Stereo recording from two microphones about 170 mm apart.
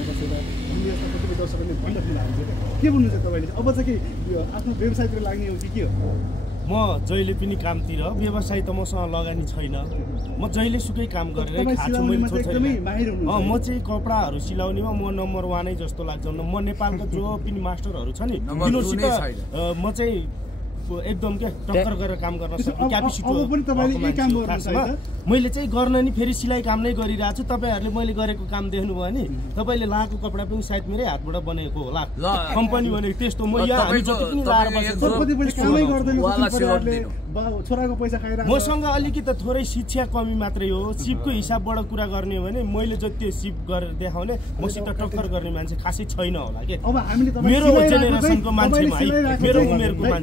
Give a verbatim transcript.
दर्शकहरूले भन्न थाल्नुहुन्छ के भन्नुहुन्छ तपाईँले अब चाहिँ के आफ्नो व्यवसायतिर लाग्ने हो कि के हो? म जहिले पनि कामतिर व्यवसाय त मसँग लगानी छैन। म जहिले सुकै काम गरेर खाछु मैले छोड्छैन। म चाहिँ कपडाहरू सिलाउनेमा म नम्बर वानै जस्तो लाग्छ। म नेपालका जो पनि मास्टरहरू छ नि तिनीहरूसित म चाहिँ एकदम के टक्कर गरेर काम गर्न सक्ने क्यापेसिटी हो। मैले चाहिँ गर्न नि फेरि सिलाइ काम नै गरिरहेको छु। तपाईँहरूले मैले गरेको काम देख्नुभयो नि तपाईँले लाएको कपडा पनि सायद मेरै हातबाट बनेको होला कम्पनी भनेको त्यस्तो। म यहाँ हामी जति पनि मसँग अलिकति थोरै शिक्षा कमी मात्रै हो। सिपको हिसाबबाट कुरा गर्ने हो भने मैले जति सिप गरेर देखाउने मसित टक्कर गर्ने मान्छे खासै छैन होला के मेरो जेनेरेसनको मान्छेमा है मेरो उमेरको मान्छे।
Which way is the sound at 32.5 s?
35° left (ahead or behind).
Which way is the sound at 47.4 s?
30° left (ahead or behind).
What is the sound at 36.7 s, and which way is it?
A man's voice, 60° left (ahead or behind).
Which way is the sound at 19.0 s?
15° left (ahead or behind).